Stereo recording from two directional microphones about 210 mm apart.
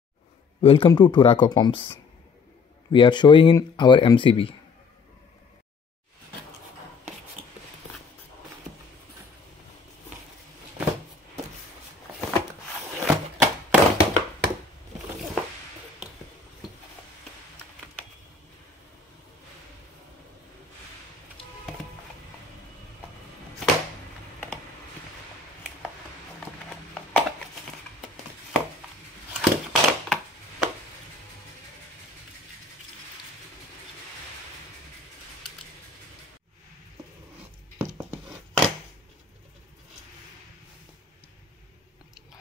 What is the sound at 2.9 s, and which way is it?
Speech, 20° left (ahead or behind).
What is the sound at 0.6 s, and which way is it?
Speech, 25° left (ahead or behind).